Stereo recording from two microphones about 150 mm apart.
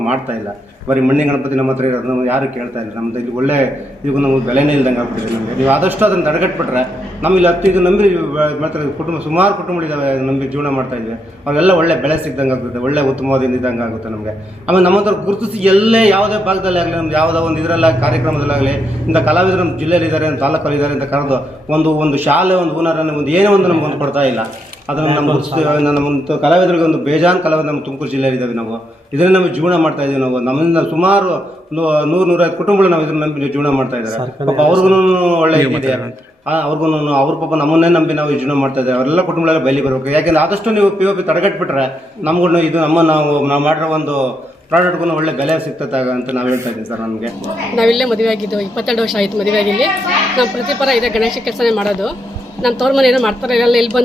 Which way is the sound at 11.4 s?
10° right (ahead or behind).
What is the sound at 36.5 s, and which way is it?
A man's voice, 10° right (ahead or behind).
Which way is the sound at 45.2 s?
10° right (ahead or behind).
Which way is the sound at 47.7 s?
Centre (ahead or behind).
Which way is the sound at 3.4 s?
10° right (ahead or behind).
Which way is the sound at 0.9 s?
10° right (ahead or behind).